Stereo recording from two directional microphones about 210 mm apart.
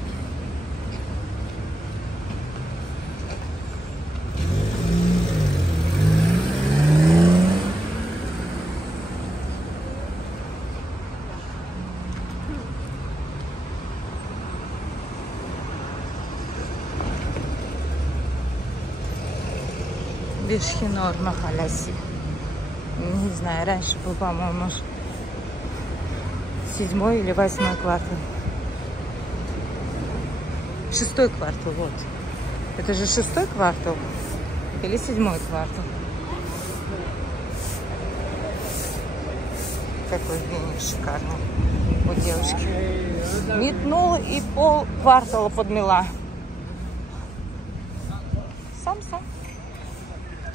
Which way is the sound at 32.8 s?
20° left (ahead or behind).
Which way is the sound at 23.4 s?
20° left (ahead or behind).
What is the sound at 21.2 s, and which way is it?
Speech, 15° left (ahead or behind).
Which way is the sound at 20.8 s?
25° left (ahead or behind).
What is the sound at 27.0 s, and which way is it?
Speech, 5° left (ahead or behind).